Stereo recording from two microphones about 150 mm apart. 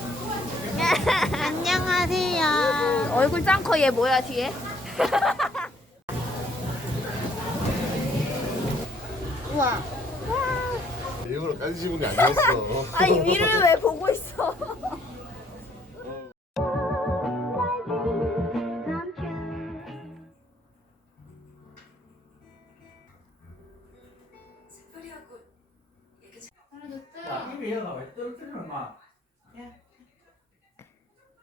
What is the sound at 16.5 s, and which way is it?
Music, centre (ahead or behind).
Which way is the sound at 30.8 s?
15° left (ahead or behind).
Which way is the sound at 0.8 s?
Centre (ahead or behind).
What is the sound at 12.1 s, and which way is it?
Speech, 15° left (ahead or behind).